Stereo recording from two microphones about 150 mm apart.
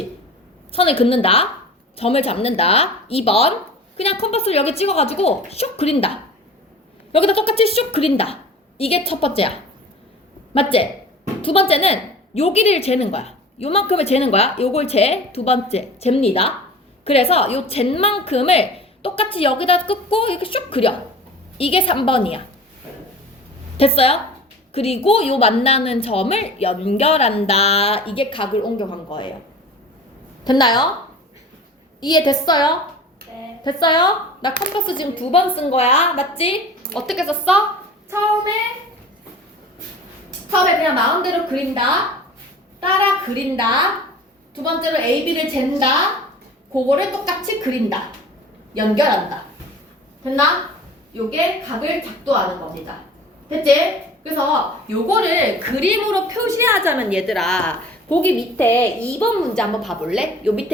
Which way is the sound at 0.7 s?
40° left (ahead or behind).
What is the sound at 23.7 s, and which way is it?
A woman's voice, 40° left (ahead or behind).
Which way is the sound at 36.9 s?
Centre (ahead or behind).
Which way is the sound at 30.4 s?
30° left (ahead or behind).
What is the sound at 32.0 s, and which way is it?
A woman's voice, 25° left (ahead or behind).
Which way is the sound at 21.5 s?
40° left (ahead or behind).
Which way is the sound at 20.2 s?
35° left (ahead or behind).